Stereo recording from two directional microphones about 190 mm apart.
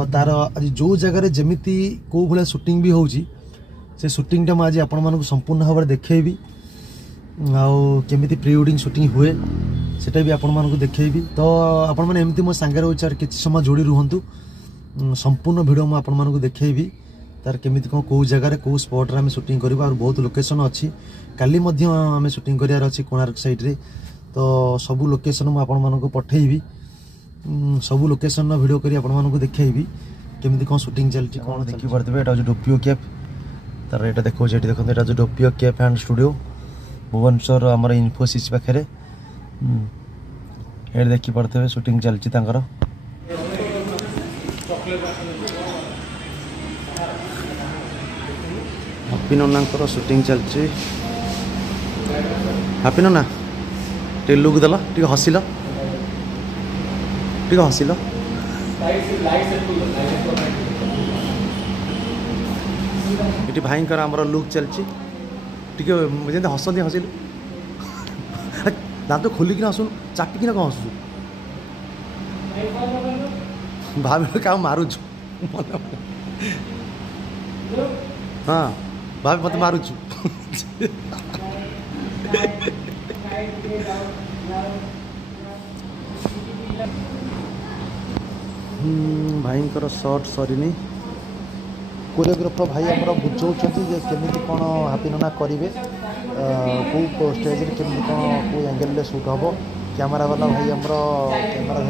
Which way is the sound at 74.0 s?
25° left (ahead or behind).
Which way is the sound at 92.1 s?
Centre (ahead or behind).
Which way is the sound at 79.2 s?
25° left (ahead or behind).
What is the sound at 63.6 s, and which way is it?
Speech, 5° left (ahead or behind).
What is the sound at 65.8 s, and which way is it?
Speech, 15° left (ahead or behind).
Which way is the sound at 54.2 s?
5° left (ahead or behind).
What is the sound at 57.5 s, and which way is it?
A man's voice, 15° left (ahead or behind).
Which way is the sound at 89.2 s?
10° left (ahead or behind).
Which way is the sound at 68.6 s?
15° left (ahead or behind).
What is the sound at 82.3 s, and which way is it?
Hiccup, 30° left (ahead or behind).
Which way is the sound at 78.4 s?
15° left (ahead or behind).